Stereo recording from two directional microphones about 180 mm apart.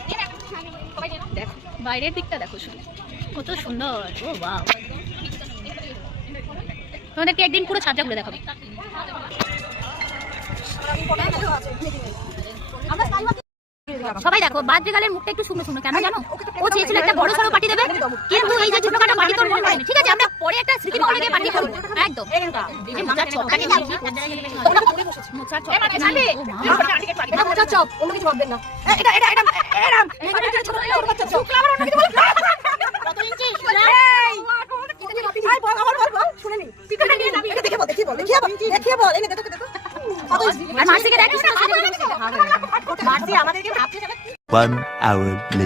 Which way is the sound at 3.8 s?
5° right (ahead or behind).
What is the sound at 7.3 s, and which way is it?
Speech, 10° right (ahead or behind).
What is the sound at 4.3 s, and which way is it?
Music, 10° left (ahead or behind).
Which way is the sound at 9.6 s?
10° right (ahead or behind).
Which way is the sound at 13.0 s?
20° left (ahead or behind).